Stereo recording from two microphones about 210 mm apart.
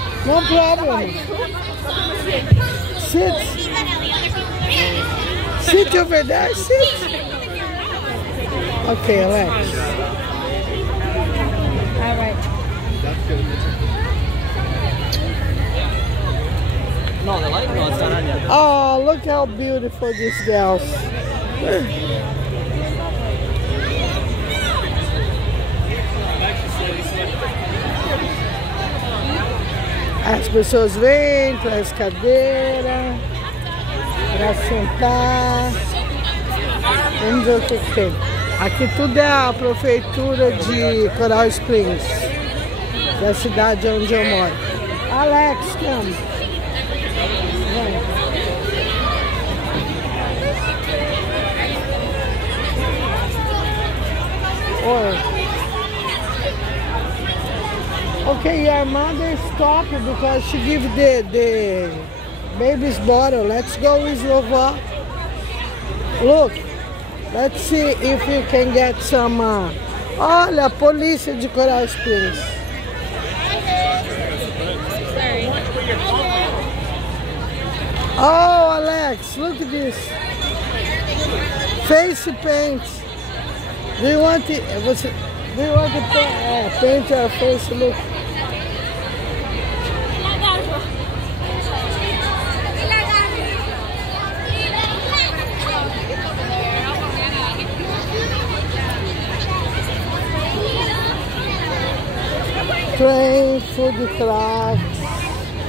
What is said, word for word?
No problem. Sit. Sit over there. Sit. Okay, relax. All right. No, the light? No, it's not on yet. Oh, look how beautiful these girls. As pessoas vêm para as cadeiras, para sentar. Vamos ver o que, que tem. Aqui tudo é a prefeitura de Coral Springs, da cidade onde eu moro. Alex, come. Vem. Oi. Okay, your mother stopped because she gave the, the baby's bottle. Let's go with Lova. Look, let's see if you can get some... Uh, olha, a polícia de Coral Springs. Oh, Alex, look at this. Face paint. Do you want to... Você, do you want to paint, uh, paint your face? Look. Train, food trucks.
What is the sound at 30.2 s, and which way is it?
Speech, 20° left (ahead or behind).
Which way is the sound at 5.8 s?
30° left (ahead or behind).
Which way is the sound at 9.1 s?
35° left (ahead or behind).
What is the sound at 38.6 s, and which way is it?
Speech, 10° left (ahead or behind).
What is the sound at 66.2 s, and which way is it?
Speech, 35° left (ahead or behind).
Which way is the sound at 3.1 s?
20° left (ahead or behind).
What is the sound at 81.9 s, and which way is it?
Speech, 20° left (ahead or behind).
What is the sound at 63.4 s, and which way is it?
Speech, 40° left (ahead or behind).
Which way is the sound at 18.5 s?
30° left (ahead or behind).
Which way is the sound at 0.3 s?
40° left (ahead or behind).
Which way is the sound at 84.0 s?
30° left (ahead or behind).